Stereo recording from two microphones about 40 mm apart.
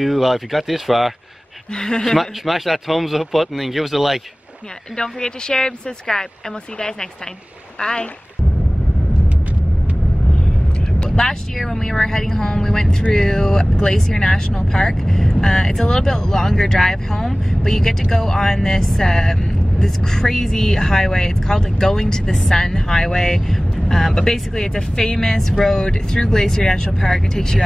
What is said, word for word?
you, uh, if you got this far, smash, smash that thumbs up button and give us a like. Yeah, and don't forget to share and subscribe, and we'll see you guys next time. Bye. Last year when we were heading home, we went through Glacier National Park. Uh, it's a little bit longer drive home, but you get to go on this um, this crazy highway. It's called like Going to the Sun Highway, um, but basically it's a famous road through Glacier National Park. It takes you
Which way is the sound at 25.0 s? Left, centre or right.
Centre.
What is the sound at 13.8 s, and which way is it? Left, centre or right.
A woman's voice, centre.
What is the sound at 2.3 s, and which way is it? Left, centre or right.
Speech, centre.